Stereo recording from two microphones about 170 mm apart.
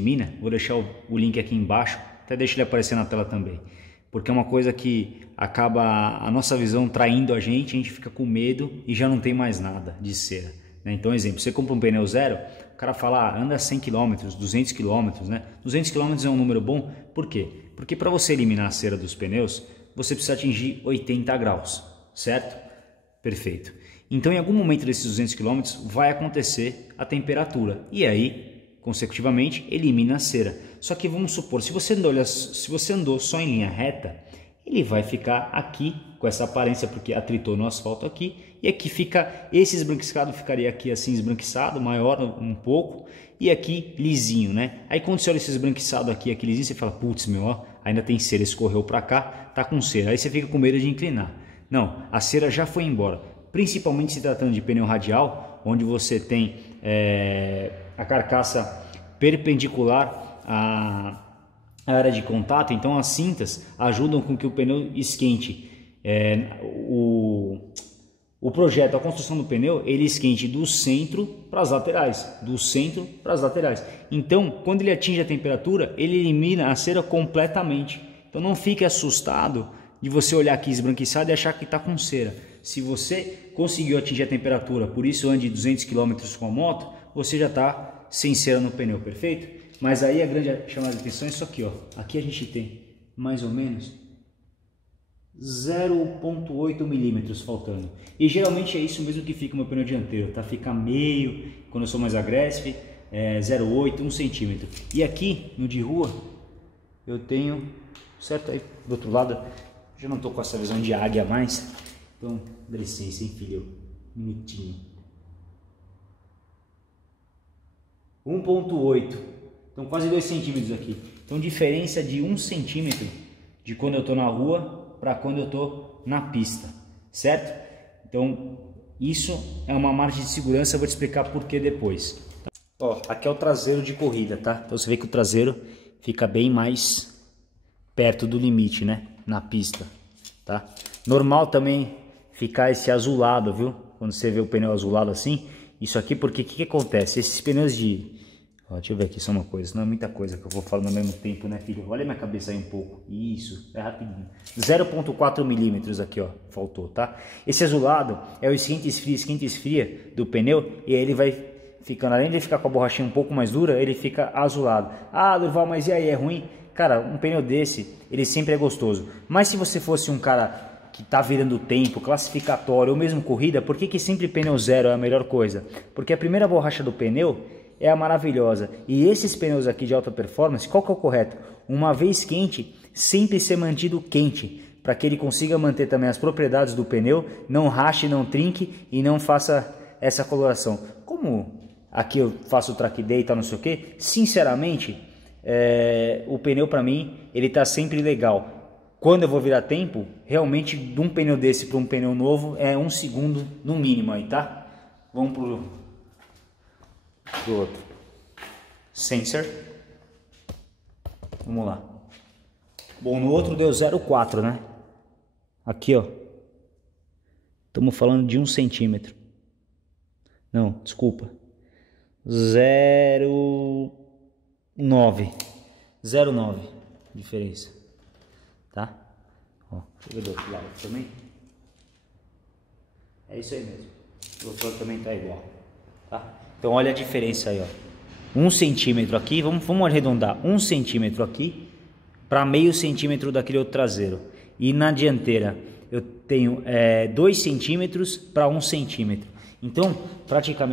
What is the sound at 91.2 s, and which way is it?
Speech, 60° left (ahead or behind).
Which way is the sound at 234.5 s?
20° right (ahead or behind).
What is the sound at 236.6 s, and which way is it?
A man's voice, 5° right (ahead or behind).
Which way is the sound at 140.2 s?
30° left (ahead or behind).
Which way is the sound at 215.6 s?
35° right (ahead or behind).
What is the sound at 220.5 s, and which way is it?
Mantra, 50° right (ahead or behind).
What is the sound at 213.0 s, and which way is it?
Speech, 40° right (ahead or behind).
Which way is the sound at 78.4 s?
55° left (ahead or behind).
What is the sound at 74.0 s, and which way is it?
A man's voice, 50° left (ahead or behind).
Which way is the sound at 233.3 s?
10° right (ahead or behind).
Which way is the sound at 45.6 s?
45° left (ahead or behind).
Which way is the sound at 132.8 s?
10° left (ahead or behind).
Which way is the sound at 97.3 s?
30° left (ahead or behind).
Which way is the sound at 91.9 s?
40° left (ahead or behind).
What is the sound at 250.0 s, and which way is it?
A man's voice, 35° right (ahead or behind).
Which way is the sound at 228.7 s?
25° right (ahead or behind).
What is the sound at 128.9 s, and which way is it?
A man's voice, 55° right (ahead or behind).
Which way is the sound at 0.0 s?
60° left (ahead or behind).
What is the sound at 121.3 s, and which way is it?
A man's voice, 55° right (ahead or behind).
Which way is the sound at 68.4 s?
40° left (ahead or behind).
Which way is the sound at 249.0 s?
15° right (ahead or behind).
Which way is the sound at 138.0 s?
25° left (ahead or behind).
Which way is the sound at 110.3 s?
40° right (ahead or behind).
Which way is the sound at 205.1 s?
Centre (ahead or behind).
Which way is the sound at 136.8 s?
30° left (ahead or behind).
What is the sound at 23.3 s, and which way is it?
A man's voice, 65° left (ahead or behind).